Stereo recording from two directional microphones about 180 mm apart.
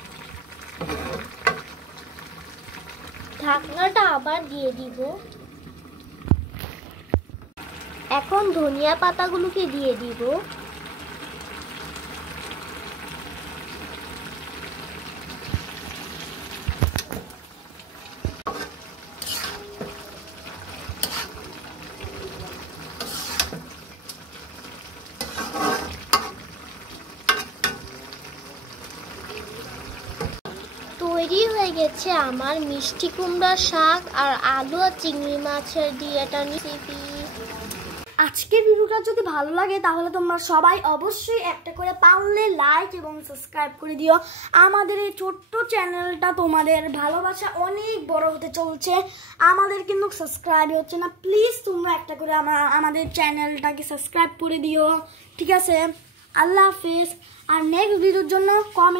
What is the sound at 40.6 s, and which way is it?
A child's voice, 45° right (ahead or behind).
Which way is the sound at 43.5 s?
10° right (ahead or behind).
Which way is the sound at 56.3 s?
50° right (ahead or behind).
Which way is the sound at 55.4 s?
60° right (ahead or behind).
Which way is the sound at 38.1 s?
45° right (ahead or behind).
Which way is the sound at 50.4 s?
45° right (ahead or behind).